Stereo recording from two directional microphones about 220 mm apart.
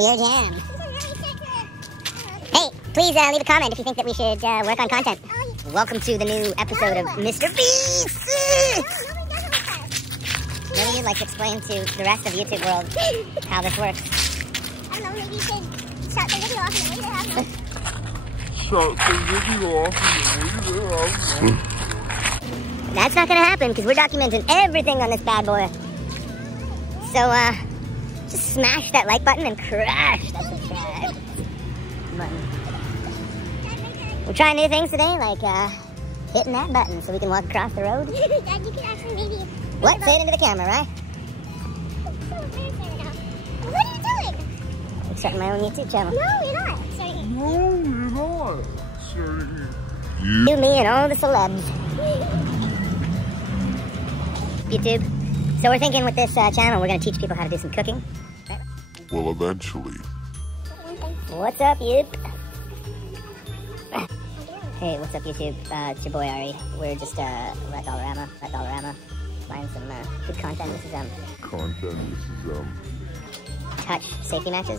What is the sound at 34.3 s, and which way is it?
Speech, centre (ahead or behind).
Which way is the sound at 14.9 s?
10° left (ahead or behind).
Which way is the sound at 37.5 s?
Centre (ahead or behind).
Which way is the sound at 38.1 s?
25° left (ahead or behind).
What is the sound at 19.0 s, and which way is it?
Speech, 5° right (ahead or behind).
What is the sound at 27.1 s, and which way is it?
Speech, 5° left (ahead or behind).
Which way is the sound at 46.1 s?
15° left (ahead or behind).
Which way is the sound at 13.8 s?
Centre (ahead or behind).